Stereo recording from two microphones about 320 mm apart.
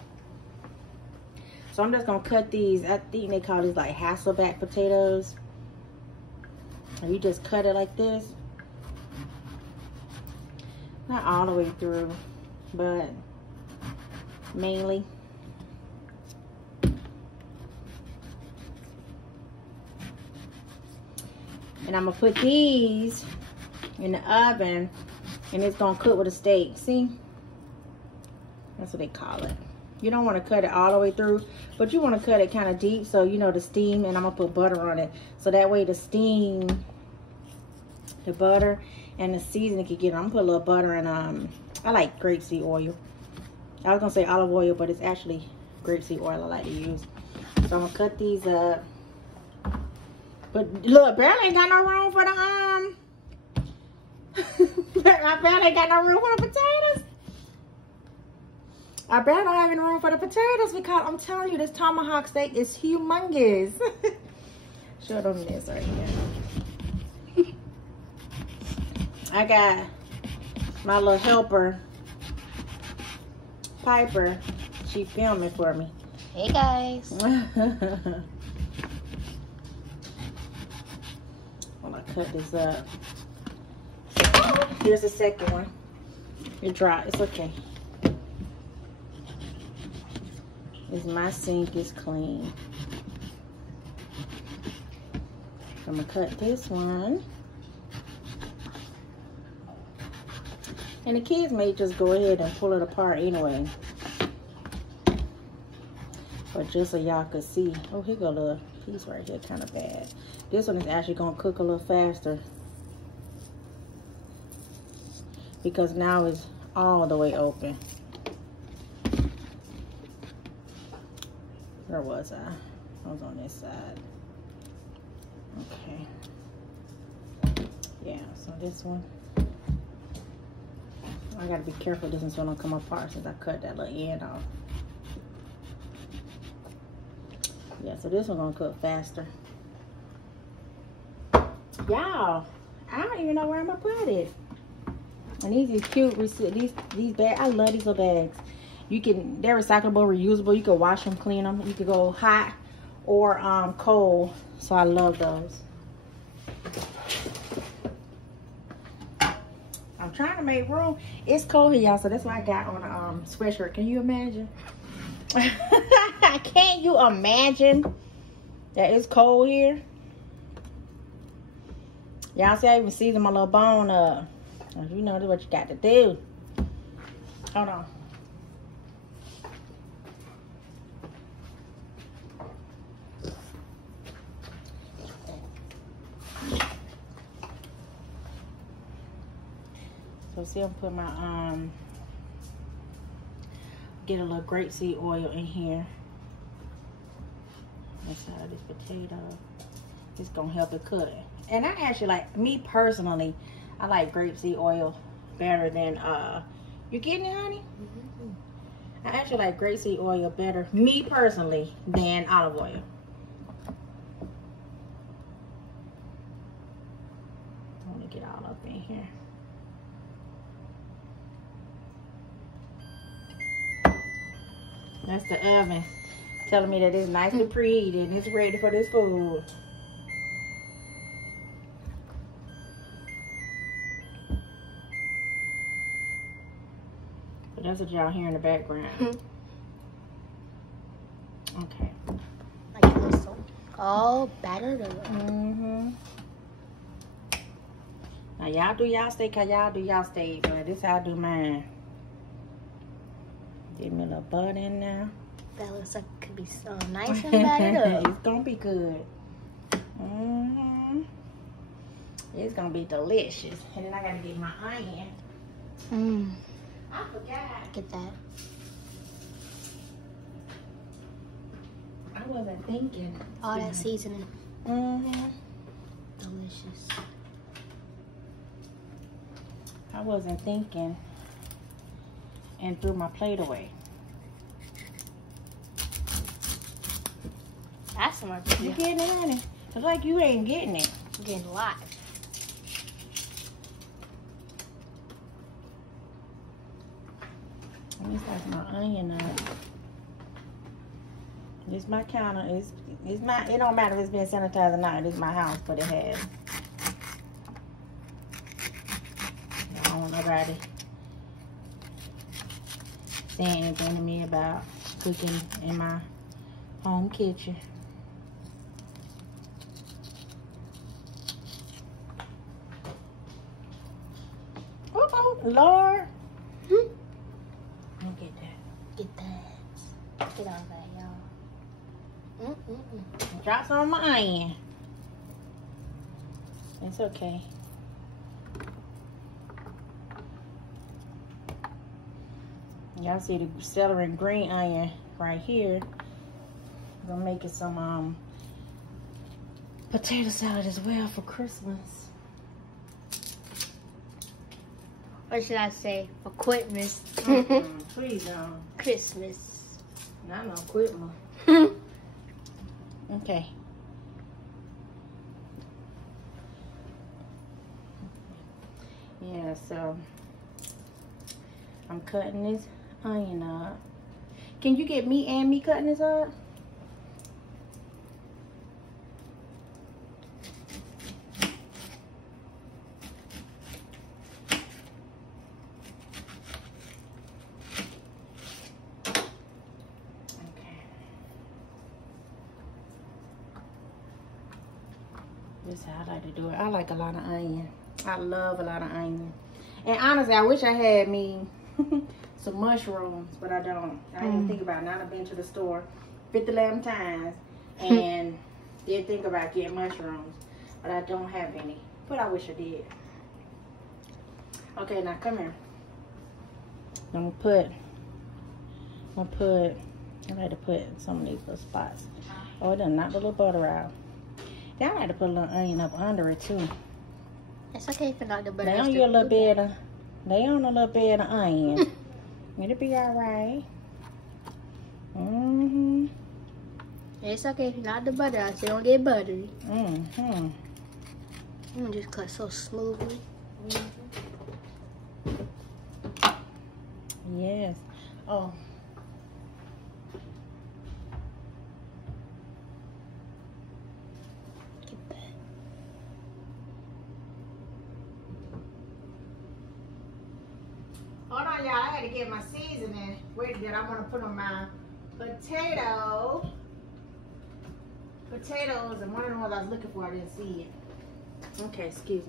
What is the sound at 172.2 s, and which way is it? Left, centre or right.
Speech, left.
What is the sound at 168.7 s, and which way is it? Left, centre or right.
Speech, left.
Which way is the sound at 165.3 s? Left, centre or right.
Left.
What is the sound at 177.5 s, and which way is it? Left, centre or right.
Speech, left.